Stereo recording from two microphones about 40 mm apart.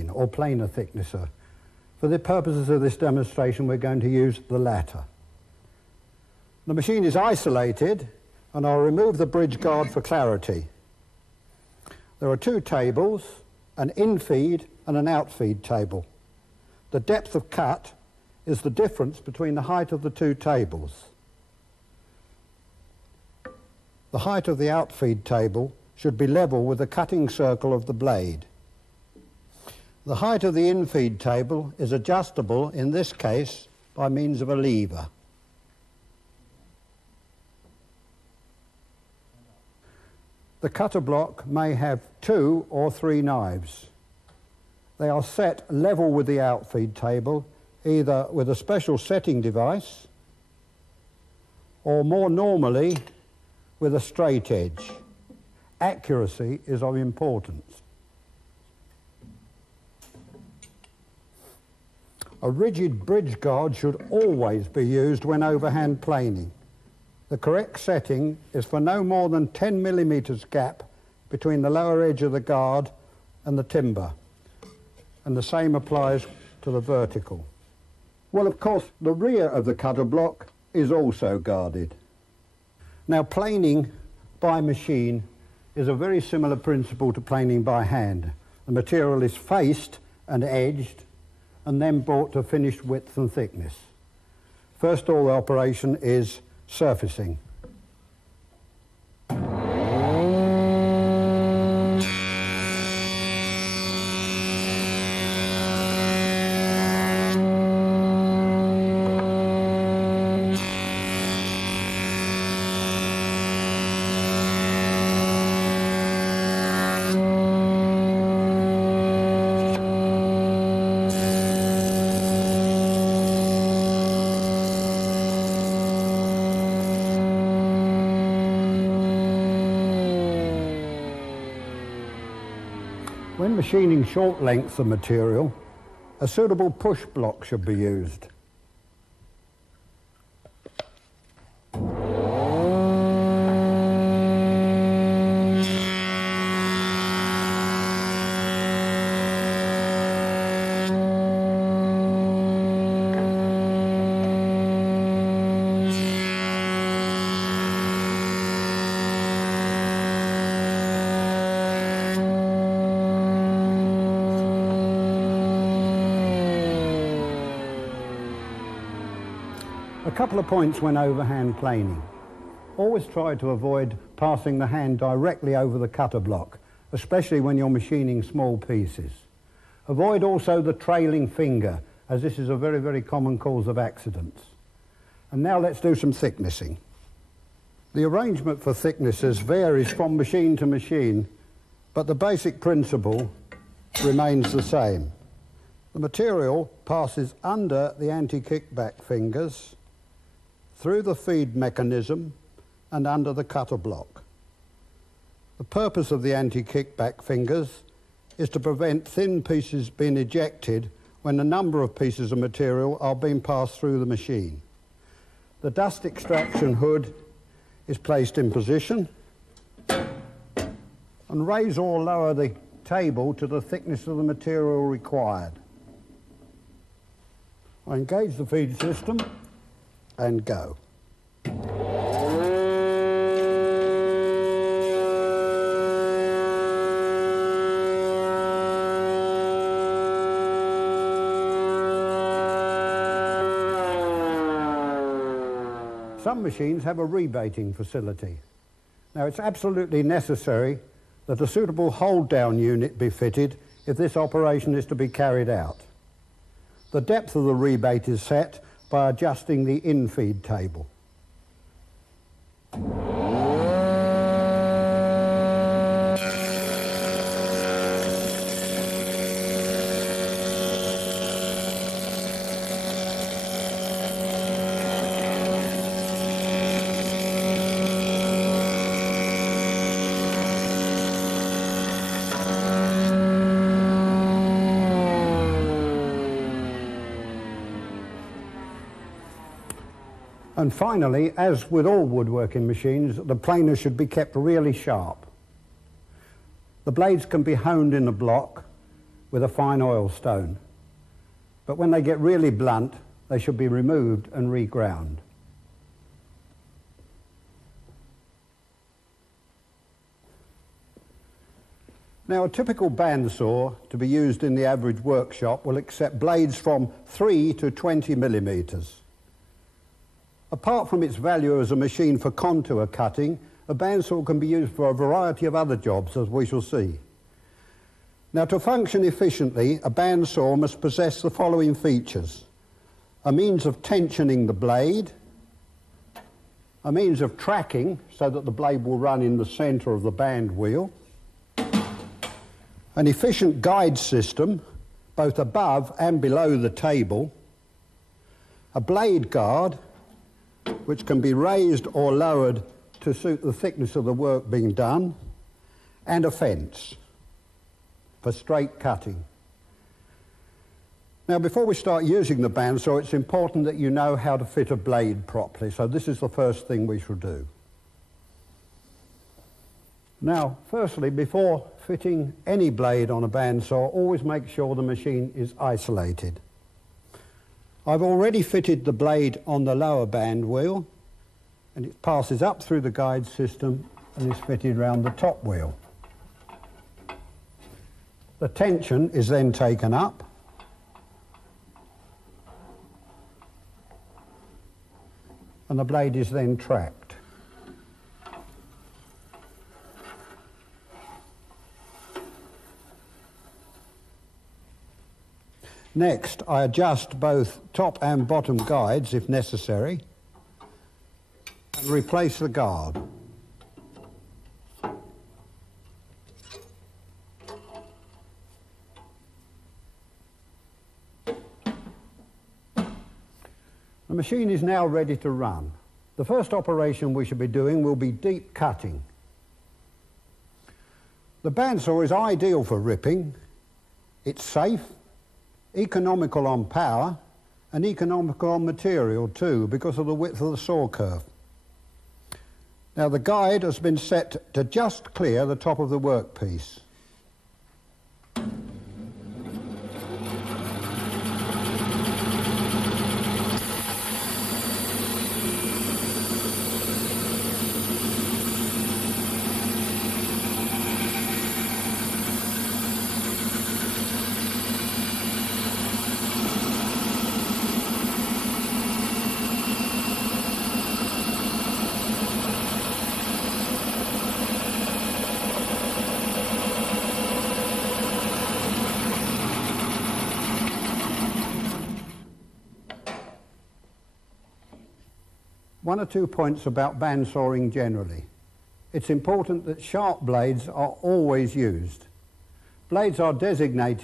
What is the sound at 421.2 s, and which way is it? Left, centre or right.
Music, centre.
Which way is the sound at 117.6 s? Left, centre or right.
Centre.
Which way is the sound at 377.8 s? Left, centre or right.
Centre.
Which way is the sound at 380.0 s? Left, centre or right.
Centre.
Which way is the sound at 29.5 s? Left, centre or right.
Left.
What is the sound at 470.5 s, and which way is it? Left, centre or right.
Engine, centre.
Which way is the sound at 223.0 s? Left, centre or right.
Centre.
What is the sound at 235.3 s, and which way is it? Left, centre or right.
Siren, centre.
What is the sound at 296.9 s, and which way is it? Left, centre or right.
A man's voice, centre.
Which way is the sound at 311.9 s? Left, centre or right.
Centre.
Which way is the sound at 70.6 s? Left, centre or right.
Centre.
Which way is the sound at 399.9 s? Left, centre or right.
Centre.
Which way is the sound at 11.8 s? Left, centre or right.
Centre.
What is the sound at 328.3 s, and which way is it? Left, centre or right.
Speech, centre.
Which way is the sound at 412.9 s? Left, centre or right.
Centre.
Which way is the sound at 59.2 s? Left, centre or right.
Centre.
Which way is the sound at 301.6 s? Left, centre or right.
Centre.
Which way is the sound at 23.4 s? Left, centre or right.
Centre.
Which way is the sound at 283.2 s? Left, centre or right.
Centre.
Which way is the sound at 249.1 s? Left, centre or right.
Left.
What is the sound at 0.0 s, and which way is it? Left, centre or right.
Speech, centre.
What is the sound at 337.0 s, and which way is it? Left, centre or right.
A man's voice, centre.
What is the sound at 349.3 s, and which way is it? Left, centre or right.
Speech, centre.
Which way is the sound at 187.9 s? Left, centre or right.
Centre.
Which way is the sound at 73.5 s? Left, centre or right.
Centre.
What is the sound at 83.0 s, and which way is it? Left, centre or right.
A man's voice, centre.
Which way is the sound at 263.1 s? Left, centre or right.
Centre.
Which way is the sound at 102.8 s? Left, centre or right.
Centre.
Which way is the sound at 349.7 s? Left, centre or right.
Centre.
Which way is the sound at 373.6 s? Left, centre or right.
Centre.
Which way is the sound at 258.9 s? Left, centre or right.
Centre.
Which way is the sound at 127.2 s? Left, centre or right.
Centre.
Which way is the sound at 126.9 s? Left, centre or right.
Left.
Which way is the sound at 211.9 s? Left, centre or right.
Centre.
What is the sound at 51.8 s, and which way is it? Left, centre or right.
Speech, centre.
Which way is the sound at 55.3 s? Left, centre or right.
Centre.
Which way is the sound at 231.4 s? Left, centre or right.
Centre.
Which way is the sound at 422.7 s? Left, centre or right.
Centre.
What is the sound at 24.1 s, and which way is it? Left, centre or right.
Speech, centre.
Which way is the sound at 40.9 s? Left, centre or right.
Centre.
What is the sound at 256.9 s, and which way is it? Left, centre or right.
Speech, centre.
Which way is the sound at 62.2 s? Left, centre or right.
Centre.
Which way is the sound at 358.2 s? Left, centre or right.
Centre.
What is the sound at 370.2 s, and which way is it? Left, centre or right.
A man's voice, centre.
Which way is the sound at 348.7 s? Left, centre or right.
Left.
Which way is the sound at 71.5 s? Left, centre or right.
Centre.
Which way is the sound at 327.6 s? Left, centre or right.
Centre.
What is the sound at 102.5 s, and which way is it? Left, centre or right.
Music, centre.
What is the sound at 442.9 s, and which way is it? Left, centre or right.
Speech, left.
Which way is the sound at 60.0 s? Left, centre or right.
Centre.